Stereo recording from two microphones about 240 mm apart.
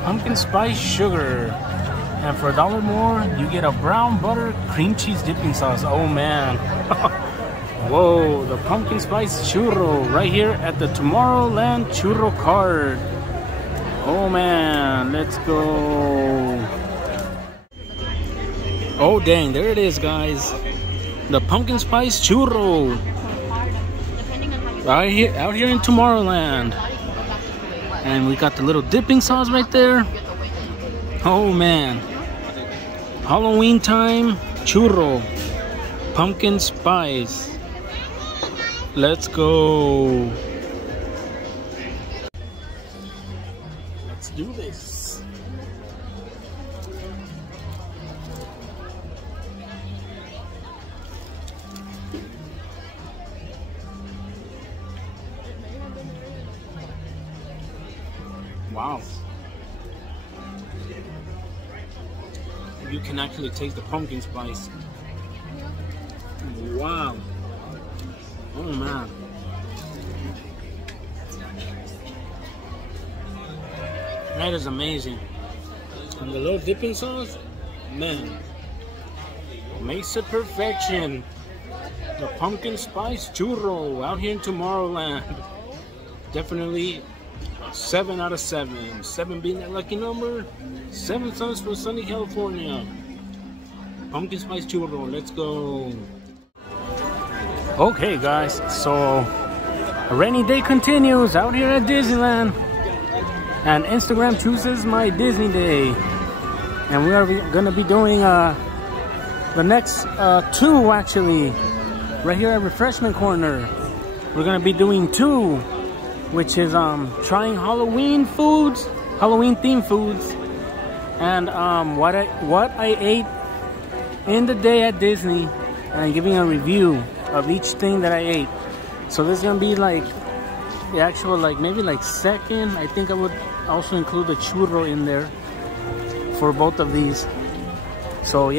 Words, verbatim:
pumpkin spice sugar. And for a dollar more, you get a brown butter cream cheese dipping sauce. Oh man. Whoa, the pumpkin spice churro right here at the Tomorrowland churro cart. Oh man, let's go. Oh dang, there it is, guys. The pumpkin spice churro. Right here, out here in Tomorrowland. And we got the little dipping sauce right there. Oh man. Halloween time churro. Pumpkin spice. Let's go. Let's do this. Wow. You can actually taste the pumpkin spice. Wow. Oh man. That is amazing. And the little dipping sauce, man, makes it perfection. The pumpkin spice churro out here in Tomorrowland. Definitely seven out of seven. Seven being that lucky number. Seven stars for sunny California. Pumpkin spice churro. Let's go. Okay guys, so a rainy day continues out here at Disneyland, and Instagram chooses my Disney day, and we are gonna be doing uh, the next uh, two actually right here at Refreshment Corner. We're gonna be doing two, which is um, trying Halloween foods, Halloween themed foods, and um, what I what I ate in the day at Disney, and giving a review of each thing that I ate. So this is gonna be like the actual, like maybe like second. I think I would also include the churro in there for both of these. So yeah.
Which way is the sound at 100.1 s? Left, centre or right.
Centre.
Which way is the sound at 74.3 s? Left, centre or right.
Centre.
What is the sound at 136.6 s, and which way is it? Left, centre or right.
Speech, centre.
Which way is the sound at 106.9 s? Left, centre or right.
Centre.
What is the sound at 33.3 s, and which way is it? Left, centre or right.
Speech, centre.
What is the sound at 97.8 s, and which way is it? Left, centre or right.
Speech, centre.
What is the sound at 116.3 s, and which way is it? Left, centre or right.
Speech, centre.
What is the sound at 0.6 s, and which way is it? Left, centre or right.
Speech, centre.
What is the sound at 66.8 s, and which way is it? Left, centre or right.
Music, centre.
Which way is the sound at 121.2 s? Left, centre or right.
Centre.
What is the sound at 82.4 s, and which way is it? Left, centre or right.
Speech, centre.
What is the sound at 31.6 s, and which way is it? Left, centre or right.
Speech, centre.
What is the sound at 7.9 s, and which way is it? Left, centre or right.
Speech, centre.